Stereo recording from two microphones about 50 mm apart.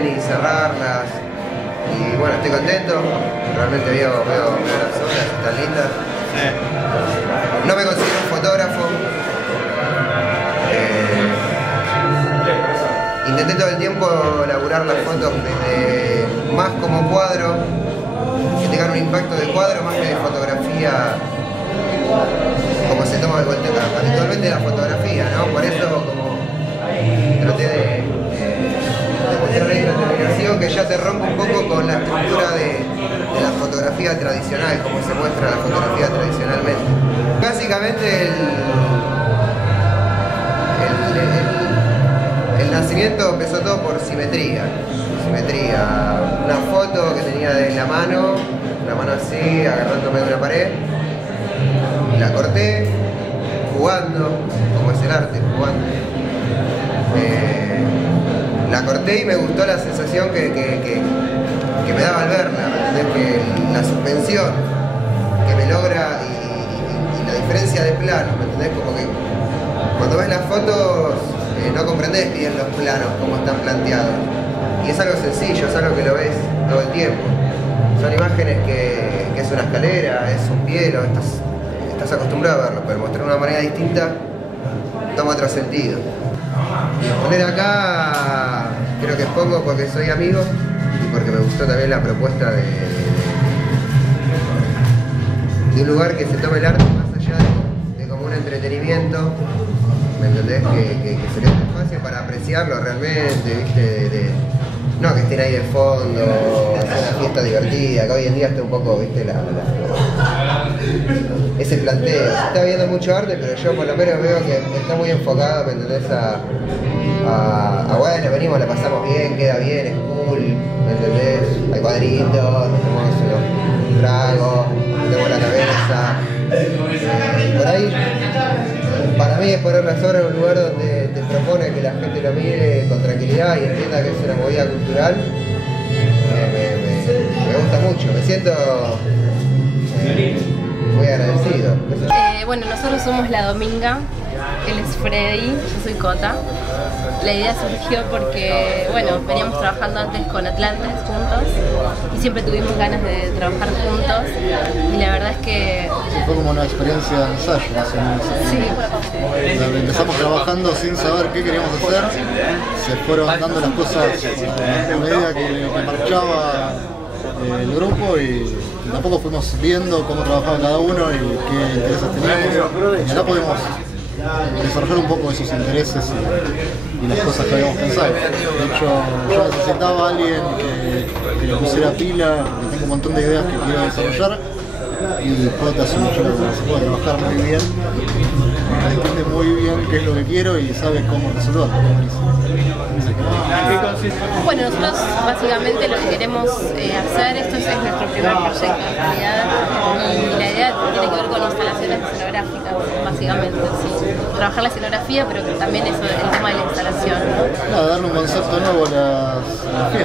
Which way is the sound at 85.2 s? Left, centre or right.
Centre.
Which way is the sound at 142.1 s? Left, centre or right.
Centre.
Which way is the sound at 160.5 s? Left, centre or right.
Centre.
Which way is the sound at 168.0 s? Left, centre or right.
Centre.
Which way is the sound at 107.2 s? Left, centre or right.
Centre.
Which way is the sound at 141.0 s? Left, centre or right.
Centre.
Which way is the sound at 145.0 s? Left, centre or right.
Centre.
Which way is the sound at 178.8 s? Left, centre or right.
Centre.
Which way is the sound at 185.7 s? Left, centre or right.
Centre.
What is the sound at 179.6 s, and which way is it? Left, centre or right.
A man's voice, centre.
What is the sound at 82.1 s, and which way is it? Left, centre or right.
A man's voice, centre.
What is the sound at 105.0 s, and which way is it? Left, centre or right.
A man's voice, centre.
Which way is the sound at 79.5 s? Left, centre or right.
Centre.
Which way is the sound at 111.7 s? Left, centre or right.
Centre.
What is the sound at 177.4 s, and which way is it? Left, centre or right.
Speech, centre.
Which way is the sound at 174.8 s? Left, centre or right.
Centre.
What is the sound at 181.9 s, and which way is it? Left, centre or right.
A man's voice, centre.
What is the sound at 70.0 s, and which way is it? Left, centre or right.
A man's voice, centre.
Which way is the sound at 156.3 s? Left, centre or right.
Centre.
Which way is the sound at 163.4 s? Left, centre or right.
Centre.